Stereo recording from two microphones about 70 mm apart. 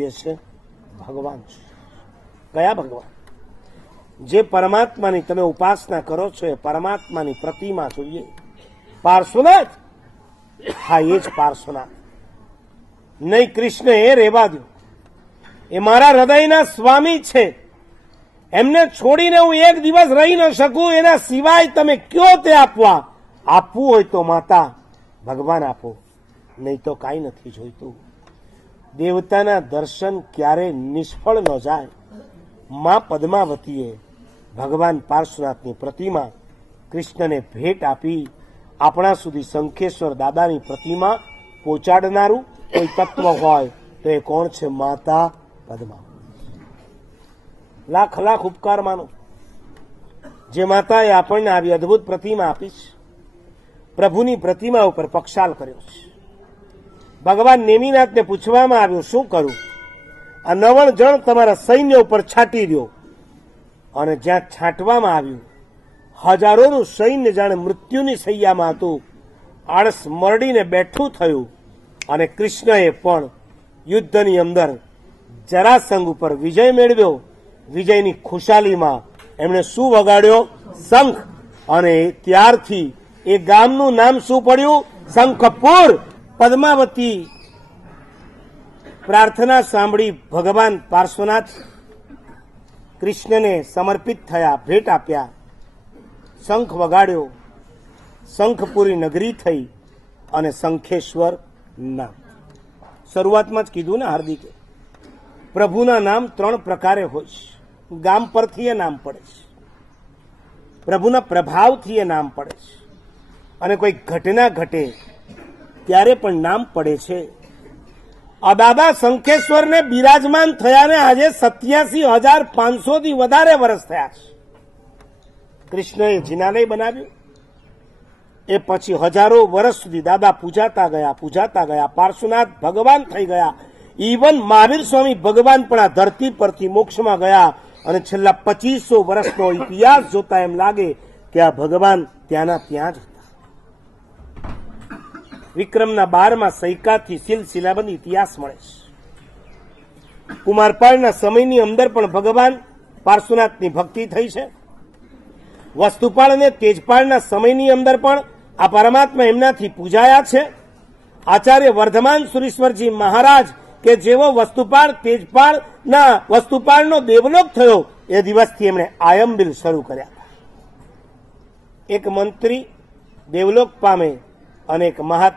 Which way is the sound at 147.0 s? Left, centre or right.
Centre.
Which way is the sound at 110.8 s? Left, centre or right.
Centre.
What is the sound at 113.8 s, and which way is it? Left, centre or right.
A man's voice, centre.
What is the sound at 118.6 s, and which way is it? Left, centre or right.
Speech, centre.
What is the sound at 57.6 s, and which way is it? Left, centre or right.
A man's voice, centre.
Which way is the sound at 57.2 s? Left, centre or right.
Centre.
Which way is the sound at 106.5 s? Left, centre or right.
Centre.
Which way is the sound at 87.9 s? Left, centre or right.
Centre.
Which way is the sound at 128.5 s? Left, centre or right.
Centre.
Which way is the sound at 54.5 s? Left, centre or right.
Centre.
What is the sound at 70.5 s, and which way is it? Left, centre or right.
A man's voice, centre.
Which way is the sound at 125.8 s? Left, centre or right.
Centre.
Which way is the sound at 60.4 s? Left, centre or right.
Centre.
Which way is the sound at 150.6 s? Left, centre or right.
Centre.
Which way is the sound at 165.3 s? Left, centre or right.
Centre.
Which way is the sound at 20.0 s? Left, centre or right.
Centre.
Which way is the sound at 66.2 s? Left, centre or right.
Centre.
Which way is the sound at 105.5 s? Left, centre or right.
Centre.